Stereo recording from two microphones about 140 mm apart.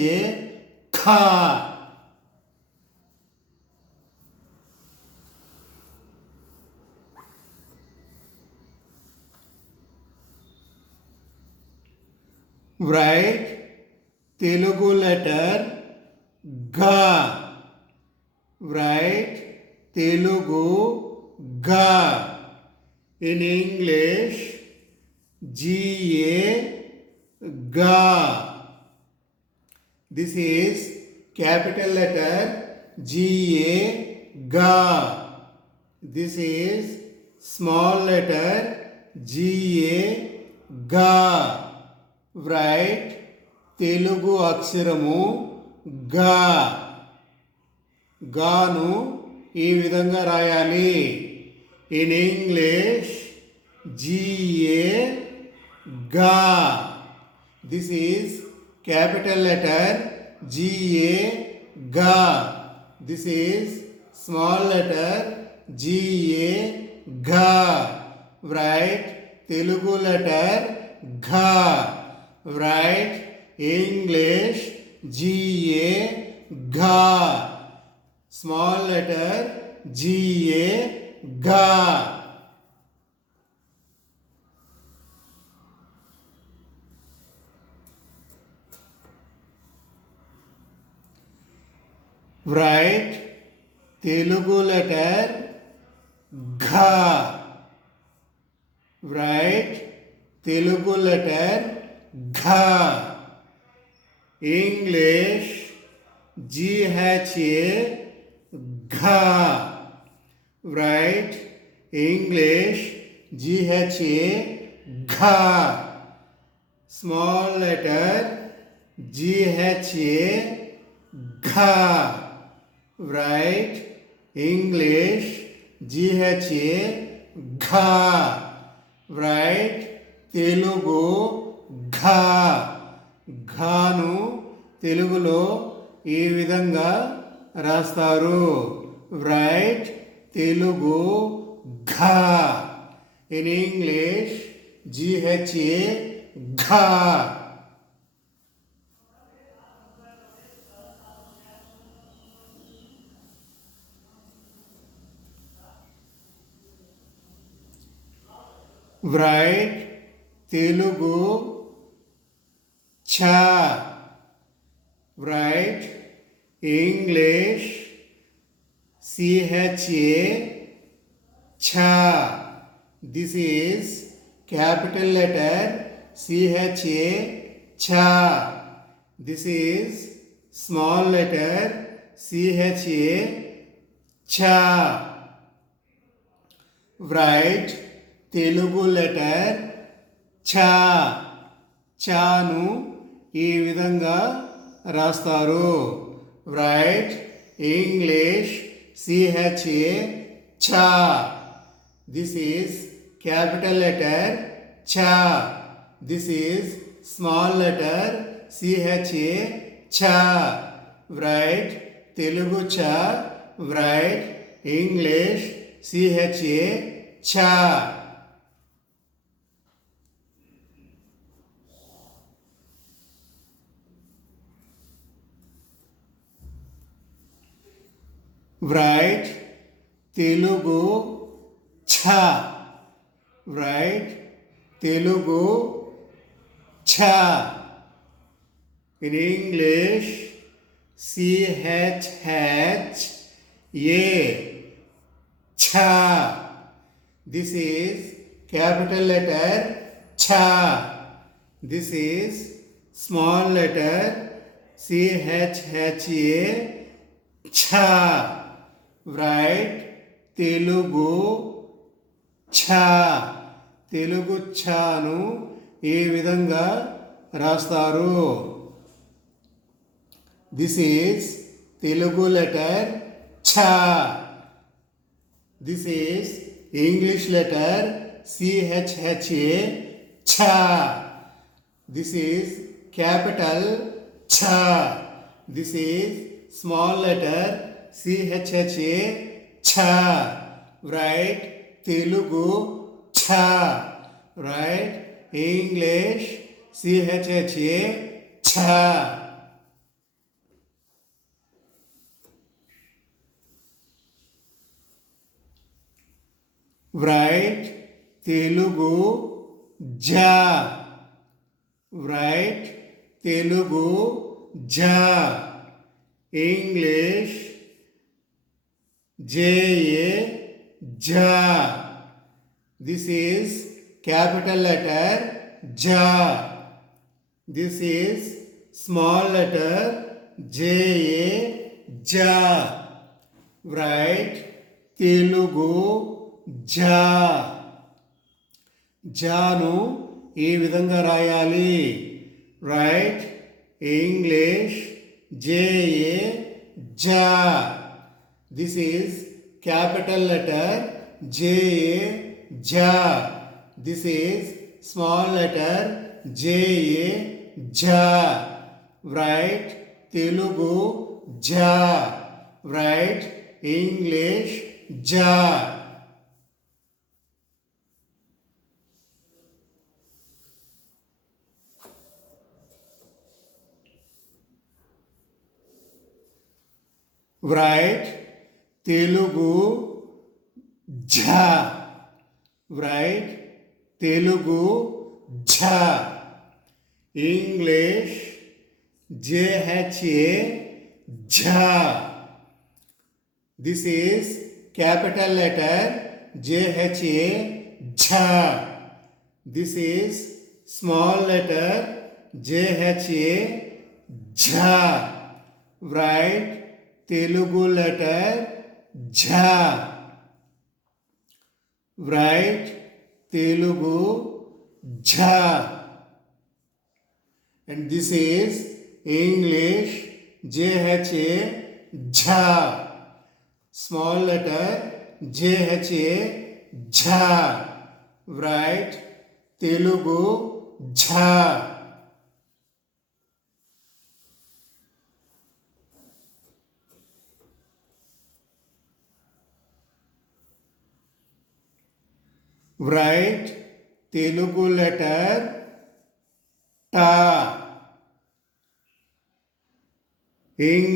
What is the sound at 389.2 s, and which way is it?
Speech, 65° right (ahead or behind).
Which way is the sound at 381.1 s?
55° right (ahead or behind).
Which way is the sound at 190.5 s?
55° right (ahead or behind).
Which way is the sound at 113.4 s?
45° right (ahead or behind).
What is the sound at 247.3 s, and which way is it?
A man's voice, 55° right (ahead or behind).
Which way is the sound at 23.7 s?
65° right (ahead or behind).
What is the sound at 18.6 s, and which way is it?
Speech, 50° right (ahead or behind).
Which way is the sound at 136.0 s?
55° right (ahead or behind).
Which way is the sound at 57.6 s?
50° right (ahead or behind).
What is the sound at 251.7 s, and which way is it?
Speech, 60° right (ahead or behind).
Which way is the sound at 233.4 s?
55° right (ahead or behind).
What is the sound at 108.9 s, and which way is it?
Speech, 60° right (ahead or behind).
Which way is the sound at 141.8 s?
55° right (ahead or behind).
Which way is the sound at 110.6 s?
60° right (ahead or behind).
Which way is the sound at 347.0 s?
45° right (ahead or behind).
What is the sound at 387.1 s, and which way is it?
Speech, 65° right (ahead or behind).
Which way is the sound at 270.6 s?
40° right (ahead or behind).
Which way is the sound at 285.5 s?
55° right (ahead or behind).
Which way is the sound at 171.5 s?
60° right (ahead or behind).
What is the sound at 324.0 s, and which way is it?
Speech, 50° right (ahead or behind).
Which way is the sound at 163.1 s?
60° right (ahead or behind).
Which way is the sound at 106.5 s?
65° right (ahead or behind).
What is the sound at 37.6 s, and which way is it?
Speech, 55° right (ahead or behind).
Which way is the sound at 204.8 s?
50° right (ahead or behind).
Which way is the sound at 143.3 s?
50° right (ahead or behind).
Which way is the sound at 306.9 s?
55° right (ahead or behind).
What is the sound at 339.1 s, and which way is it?
A man's voice, 55° right (ahead or behind).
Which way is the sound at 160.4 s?
55° right (ahead or behind).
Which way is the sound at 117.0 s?
60° right (ahead or behind).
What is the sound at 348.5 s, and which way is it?
Speech, 50° right (ahead or behind).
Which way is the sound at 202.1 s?
50° right (ahead or behind).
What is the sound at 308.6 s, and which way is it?
Mantra, 55° right (ahead or behind).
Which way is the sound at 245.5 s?
60° right (ahead or behind).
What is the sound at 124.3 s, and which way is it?
A man's voice, 55° right (ahead or behind).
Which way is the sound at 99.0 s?
55° right (ahead or behind).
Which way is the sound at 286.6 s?
55° right (ahead or behind).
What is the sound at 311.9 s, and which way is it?
Mantra, 55° right (ahead or behind).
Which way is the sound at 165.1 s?
55° right (ahead or behind).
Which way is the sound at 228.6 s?
55° right (ahead or behind).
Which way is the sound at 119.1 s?
55° right (ahead or behind).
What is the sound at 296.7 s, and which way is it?
Speech, 50° right (ahead or behind).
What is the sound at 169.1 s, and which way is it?
Speech, 60° right (ahead or behind).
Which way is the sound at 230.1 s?
55° right (ahead or behind).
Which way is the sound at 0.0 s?
50° right (ahead or behind).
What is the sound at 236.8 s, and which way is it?
Speech, 55° right (ahead or behind).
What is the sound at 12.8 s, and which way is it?
Speech, 50° right (ahead or behind).